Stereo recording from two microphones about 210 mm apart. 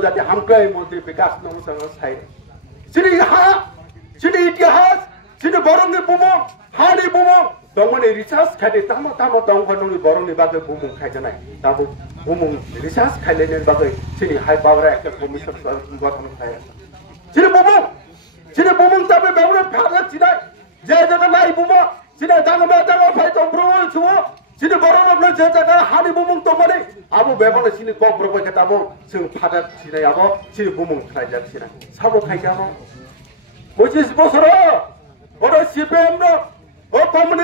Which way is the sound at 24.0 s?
65° left (ahead or behind).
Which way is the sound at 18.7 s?
60° left (ahead or behind).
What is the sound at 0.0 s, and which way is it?
Speech, 60° left (ahead or behind).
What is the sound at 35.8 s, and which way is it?
Speech, 45° left (ahead or behind).